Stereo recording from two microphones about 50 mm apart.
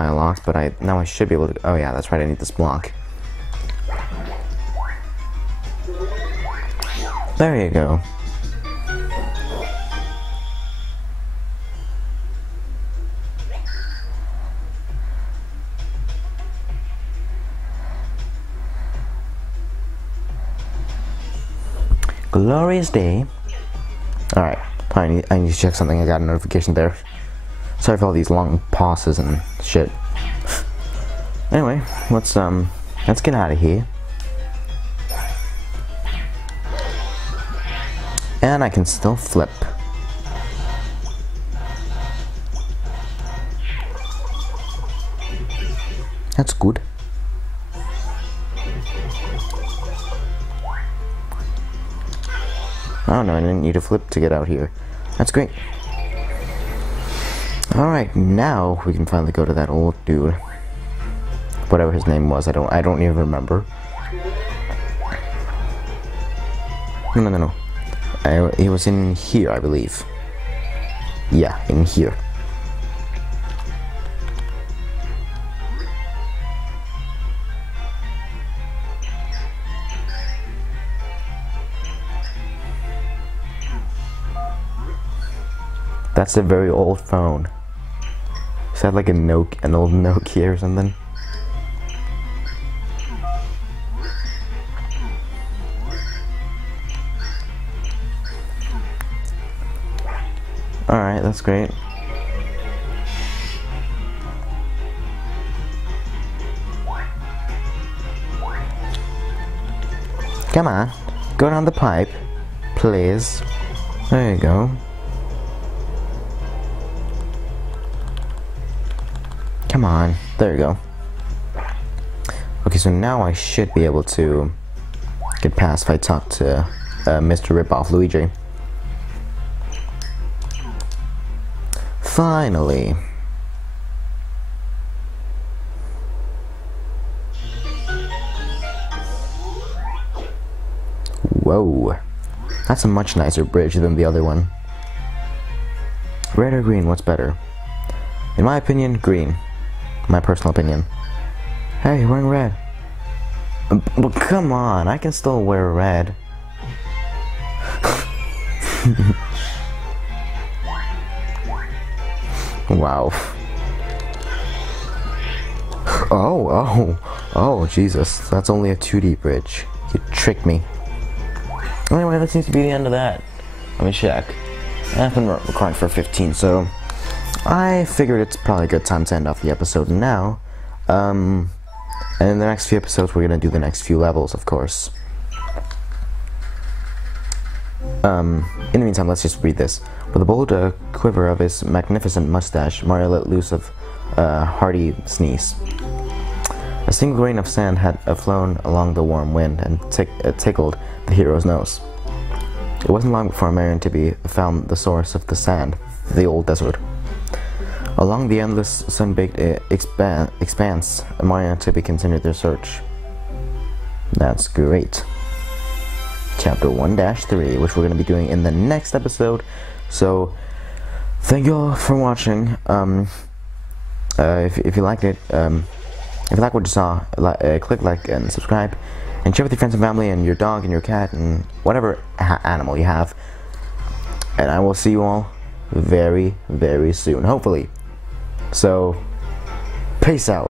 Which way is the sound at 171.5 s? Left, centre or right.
Centre.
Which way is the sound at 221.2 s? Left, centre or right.
Centre.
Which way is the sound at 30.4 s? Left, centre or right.
Centre.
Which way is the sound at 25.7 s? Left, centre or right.
Centre.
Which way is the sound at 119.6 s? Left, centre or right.
Centre.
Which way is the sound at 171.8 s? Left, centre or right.
Centre.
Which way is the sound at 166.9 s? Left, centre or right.
Centre.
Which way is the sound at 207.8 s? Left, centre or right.
Right.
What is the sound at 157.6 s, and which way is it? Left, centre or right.
Music, centre.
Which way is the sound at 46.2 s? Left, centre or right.
Centre.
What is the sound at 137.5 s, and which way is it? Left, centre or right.
Music, centre.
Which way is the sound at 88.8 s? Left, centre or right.
Centre.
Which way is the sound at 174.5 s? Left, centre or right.
Centre.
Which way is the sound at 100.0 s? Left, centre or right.
Centre.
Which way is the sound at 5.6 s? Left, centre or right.
Centre.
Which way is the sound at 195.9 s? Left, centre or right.
Centre.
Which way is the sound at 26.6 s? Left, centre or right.
Right.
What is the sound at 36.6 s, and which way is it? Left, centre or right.
Music, centre.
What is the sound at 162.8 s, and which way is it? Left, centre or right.
Speech, right.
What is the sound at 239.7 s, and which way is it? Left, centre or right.
Music, centre.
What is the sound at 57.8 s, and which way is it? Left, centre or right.
Speech, centre.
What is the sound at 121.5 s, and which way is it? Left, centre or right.
Music, centre.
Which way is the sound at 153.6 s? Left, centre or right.
Centre.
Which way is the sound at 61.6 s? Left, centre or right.
Centre.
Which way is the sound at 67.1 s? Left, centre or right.
Centre.